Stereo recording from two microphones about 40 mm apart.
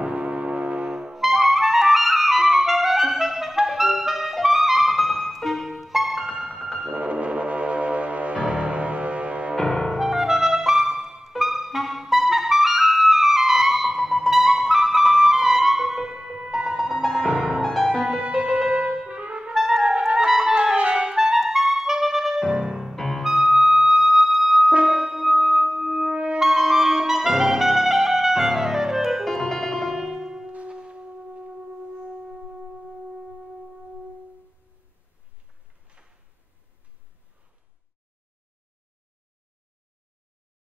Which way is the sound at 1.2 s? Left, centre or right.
Centre.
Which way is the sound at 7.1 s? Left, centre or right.
Right.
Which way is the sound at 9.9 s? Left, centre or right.
Centre.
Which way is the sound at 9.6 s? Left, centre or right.
Centre.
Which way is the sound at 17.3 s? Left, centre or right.
Centre.